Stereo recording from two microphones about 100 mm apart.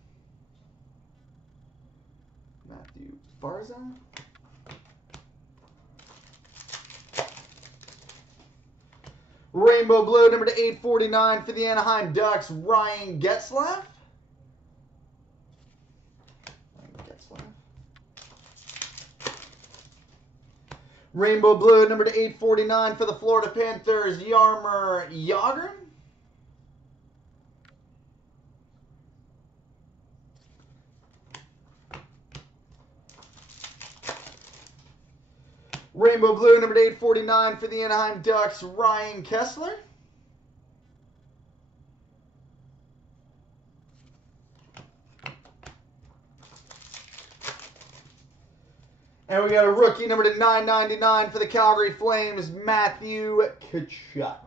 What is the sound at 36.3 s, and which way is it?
Speech, 40° left (ahead or behind).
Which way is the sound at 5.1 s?
5° left (ahead or behind).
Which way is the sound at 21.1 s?
30° left (ahead or behind).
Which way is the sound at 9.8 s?
35° left (ahead or behind).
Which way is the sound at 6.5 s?
20° left (ahead or behind).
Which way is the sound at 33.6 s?
20° left (ahead or behind).